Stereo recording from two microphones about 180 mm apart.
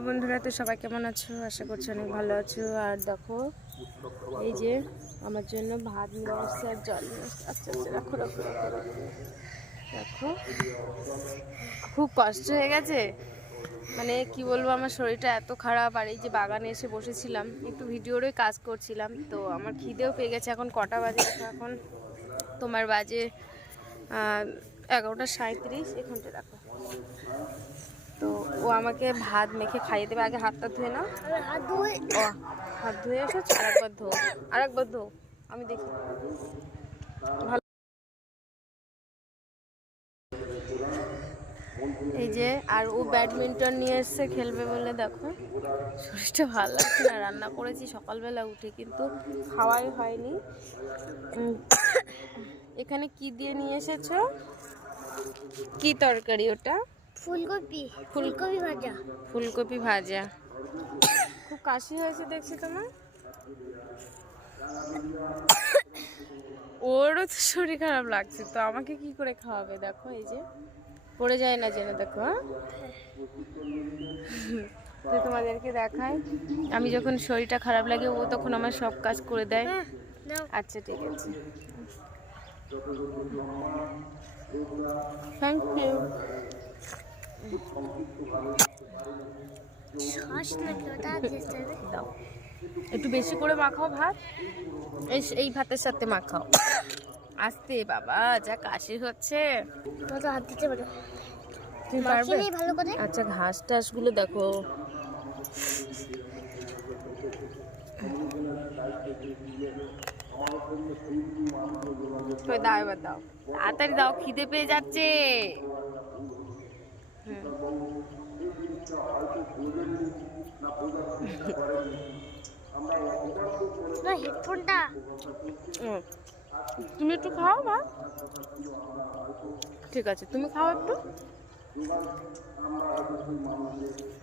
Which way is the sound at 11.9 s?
20° right (ahead or behind).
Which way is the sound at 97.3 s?
15° right (ahead or behind).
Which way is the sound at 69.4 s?
25° right (ahead or behind).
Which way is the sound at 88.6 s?
20° left (ahead or behind).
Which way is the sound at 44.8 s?
5° right (ahead or behind).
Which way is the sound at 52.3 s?
25° right (ahead or behind).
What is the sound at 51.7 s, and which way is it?
Cough, 10° left (ahead or behind).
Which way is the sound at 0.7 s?
Centre (ahead or behind).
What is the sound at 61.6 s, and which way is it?
A woman's voice, 25° right (ahead or behind).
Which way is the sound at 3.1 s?
30° right (ahead or behind).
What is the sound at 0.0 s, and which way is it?
Speech, 10° left (ahead or behind).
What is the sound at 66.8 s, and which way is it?
Speech, centre (ahead or behind).